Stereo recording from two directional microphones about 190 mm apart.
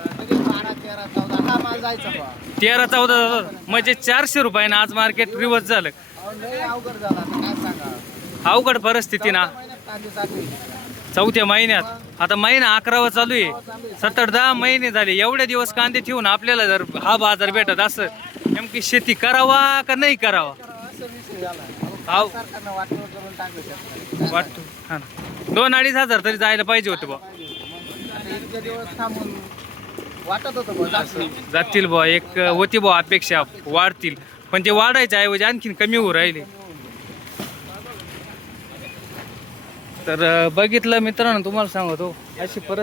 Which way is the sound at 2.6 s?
Centre (ahead or behind).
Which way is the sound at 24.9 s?
Centre (ahead or behind).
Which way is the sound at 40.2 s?
20° right (ahead or behind).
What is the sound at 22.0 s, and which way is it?
Speech, centre (ahead or behind).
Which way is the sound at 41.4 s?
20° right (ahead or behind).